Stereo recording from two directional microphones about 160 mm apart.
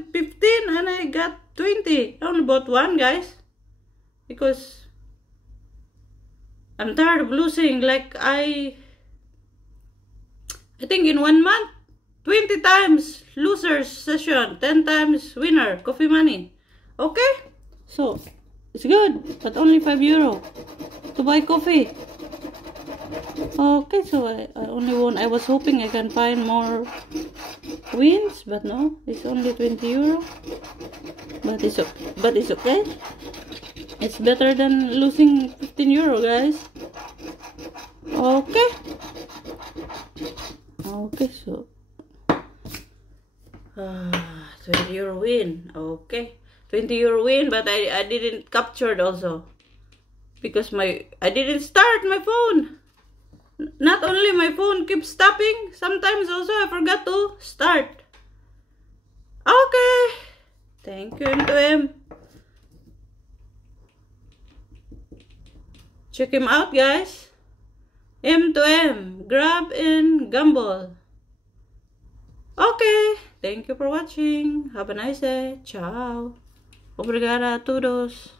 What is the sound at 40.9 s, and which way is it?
Speech, 40° right (ahead or behind).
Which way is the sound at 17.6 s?
35° right (ahead or behind).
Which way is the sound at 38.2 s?
40° right (ahead or behind).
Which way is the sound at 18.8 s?
45° right (ahead or behind).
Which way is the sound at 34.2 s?
45° right (ahead or behind).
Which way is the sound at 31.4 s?
40° right (ahead or behind).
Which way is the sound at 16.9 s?
15° right (ahead or behind).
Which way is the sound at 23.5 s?
40° right (ahead or behind).